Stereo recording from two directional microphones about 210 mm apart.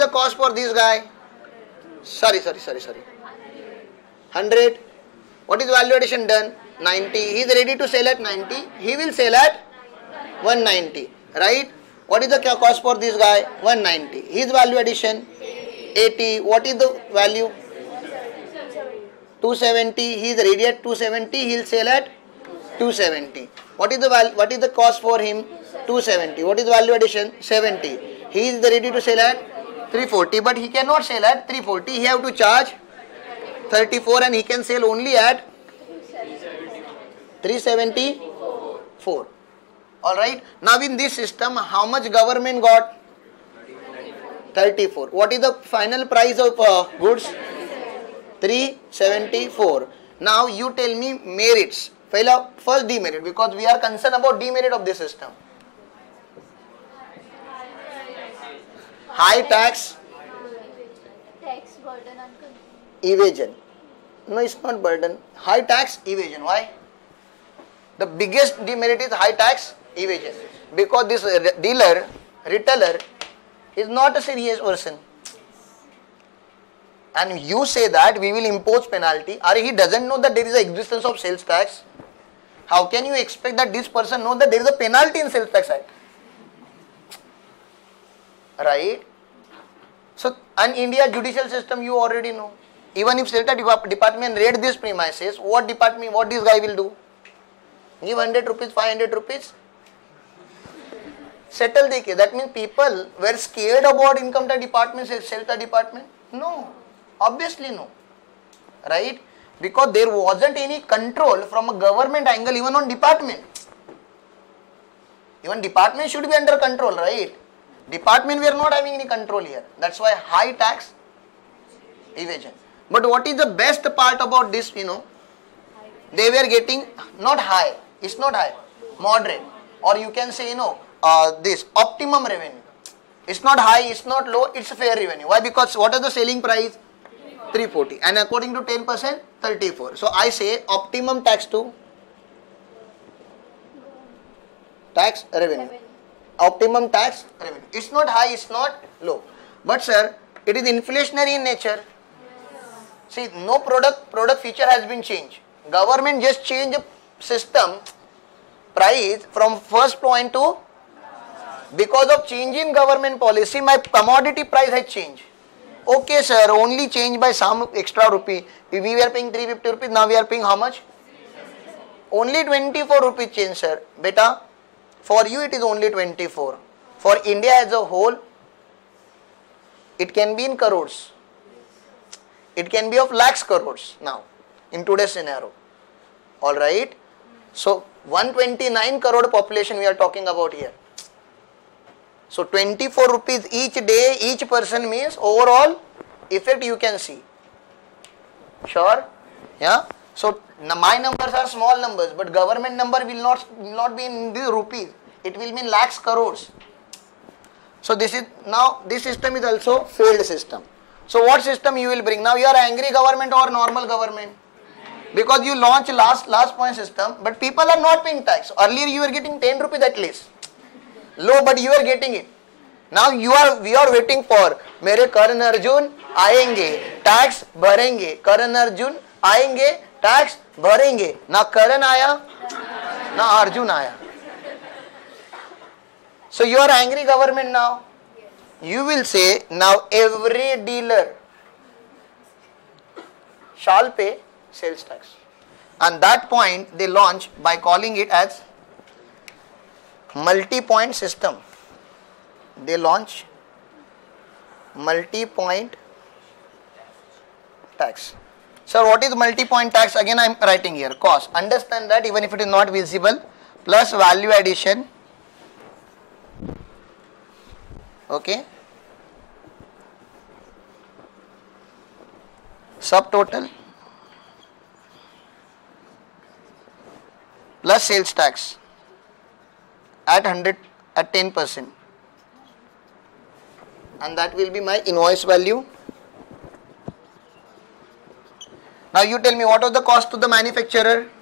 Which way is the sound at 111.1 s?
25° left (ahead or behind).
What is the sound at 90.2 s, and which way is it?
Speech, 10° left (ahead or behind).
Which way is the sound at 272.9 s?
30° left (ahead or behind).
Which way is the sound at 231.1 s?
30° left (ahead or behind).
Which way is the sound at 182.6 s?
10° left (ahead or behind).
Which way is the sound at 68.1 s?
10° left (ahead or behind).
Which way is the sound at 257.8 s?
10° left (ahead or behind).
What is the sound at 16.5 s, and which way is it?
Chatter, 10° left (ahead or behind).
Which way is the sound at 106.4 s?
30° left (ahead or behind).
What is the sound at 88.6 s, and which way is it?
A man's voice, 10° left (ahead or behind).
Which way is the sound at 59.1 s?
10° left (ahead or behind).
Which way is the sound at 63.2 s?
10° left (ahead or behind).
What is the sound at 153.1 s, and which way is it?
Speech, 10° left (ahead or behind).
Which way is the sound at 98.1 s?
10° left (ahead or behind).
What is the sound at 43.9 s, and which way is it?
Chatter, 15° left (ahead or behind).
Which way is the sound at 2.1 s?
10° left (ahead or behind).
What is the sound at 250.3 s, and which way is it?
Speech, 10° left (ahead or behind).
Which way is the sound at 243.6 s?
15° left (ahead or behind).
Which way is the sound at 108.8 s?
10° left (ahead or behind).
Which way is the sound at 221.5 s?
10° left (ahead or behind).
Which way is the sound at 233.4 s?
10° left (ahead or behind).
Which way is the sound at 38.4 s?
35° left (ahead or behind).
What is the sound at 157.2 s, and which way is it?
A man's voice, 10° left (ahead or behind).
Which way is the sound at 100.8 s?
15° left (ahead or behind).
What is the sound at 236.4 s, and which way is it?
A woman's voice, 10° left (ahead or behind).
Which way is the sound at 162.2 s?
10° left (ahead or behind).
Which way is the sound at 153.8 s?
10° left (ahead or behind).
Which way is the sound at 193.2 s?
10° left (ahead or behind).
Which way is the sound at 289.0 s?
10° left (ahead or behind).